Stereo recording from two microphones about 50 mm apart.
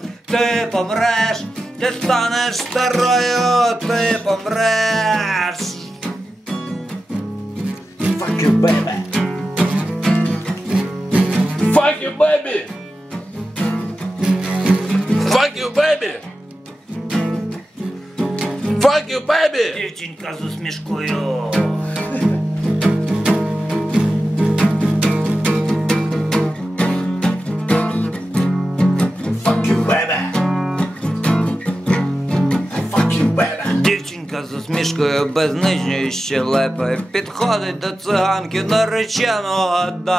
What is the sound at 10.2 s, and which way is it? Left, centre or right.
Music, left.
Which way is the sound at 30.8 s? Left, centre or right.
Left.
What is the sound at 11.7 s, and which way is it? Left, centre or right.
Music, left.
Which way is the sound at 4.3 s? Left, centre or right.
Centre.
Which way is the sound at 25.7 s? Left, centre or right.
Centre.